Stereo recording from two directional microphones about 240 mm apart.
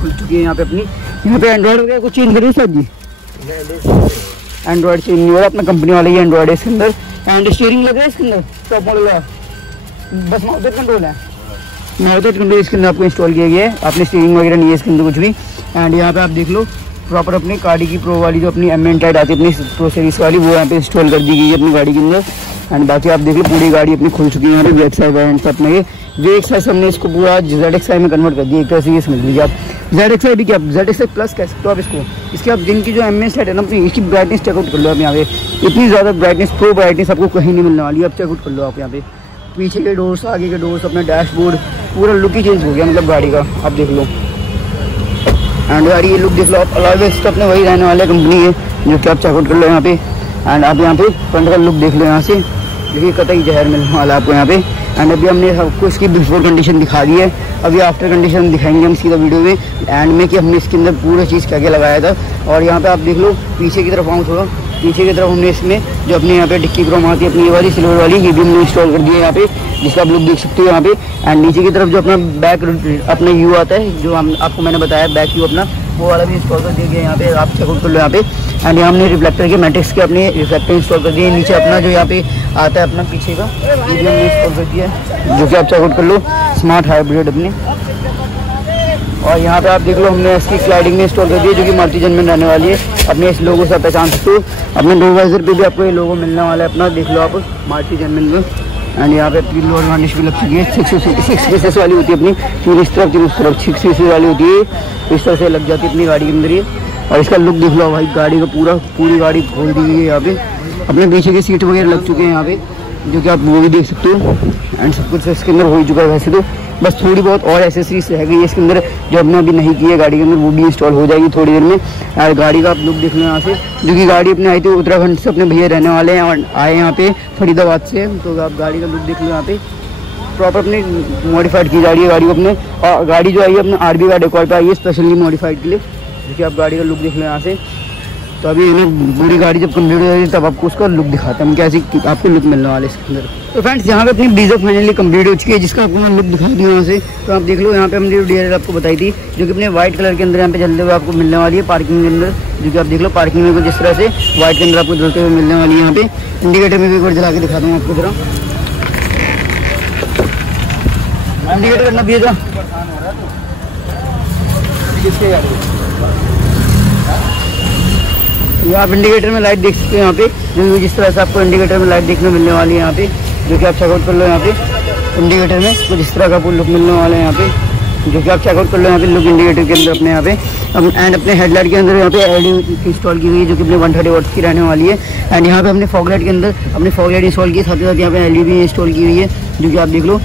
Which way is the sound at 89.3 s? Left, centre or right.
Centre.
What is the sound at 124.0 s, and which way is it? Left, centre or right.
A man's voice, centre.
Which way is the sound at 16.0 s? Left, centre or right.
Centre.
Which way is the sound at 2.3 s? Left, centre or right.
Right.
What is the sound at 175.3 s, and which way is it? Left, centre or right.
A man's voice, centre.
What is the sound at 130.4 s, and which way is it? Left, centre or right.
A man's voice, centre.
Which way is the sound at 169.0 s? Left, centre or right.
Centre.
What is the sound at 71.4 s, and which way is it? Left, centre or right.
Speech, centre.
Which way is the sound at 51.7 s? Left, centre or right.
Centre.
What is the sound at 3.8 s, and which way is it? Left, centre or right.
Speech, right.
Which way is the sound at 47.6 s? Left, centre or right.
Centre.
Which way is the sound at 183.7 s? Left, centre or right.
Centre.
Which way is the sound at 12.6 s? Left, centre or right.
Centre.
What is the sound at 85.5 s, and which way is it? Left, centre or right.
Speech, centre.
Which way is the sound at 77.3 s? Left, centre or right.
Centre.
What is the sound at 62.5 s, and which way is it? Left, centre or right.
Speech, centre.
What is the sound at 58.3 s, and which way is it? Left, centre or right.
Speech, centre.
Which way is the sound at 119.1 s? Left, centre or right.
Centre.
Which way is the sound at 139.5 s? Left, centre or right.
Centre.